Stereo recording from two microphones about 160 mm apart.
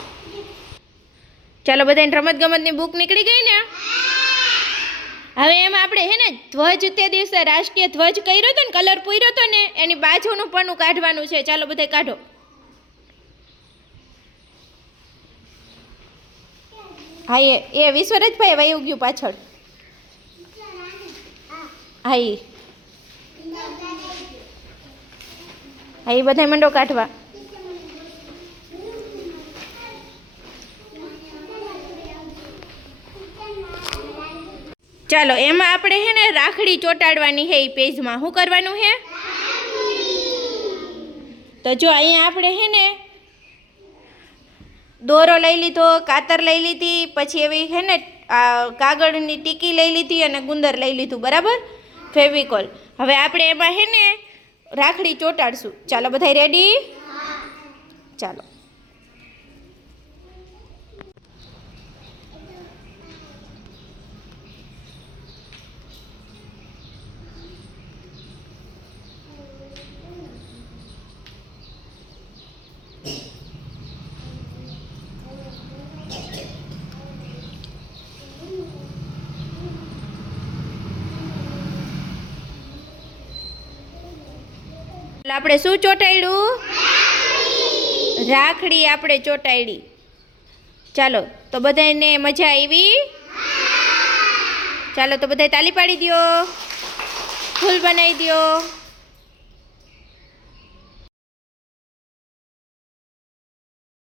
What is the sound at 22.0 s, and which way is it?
A woman's voice, 30° right (ahead or behind).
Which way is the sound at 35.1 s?
5° right (ahead or behind).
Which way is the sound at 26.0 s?
20° right (ahead or behind).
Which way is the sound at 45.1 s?
10° right (ahead or behind).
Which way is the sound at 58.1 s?
20° right (ahead or behind).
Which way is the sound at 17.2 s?
25° right (ahead or behind).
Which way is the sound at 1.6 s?
10° right (ahead or behind).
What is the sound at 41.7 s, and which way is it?
A woman's voice, 35° right (ahead or behind).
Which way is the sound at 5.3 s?
30° right (ahead or behind).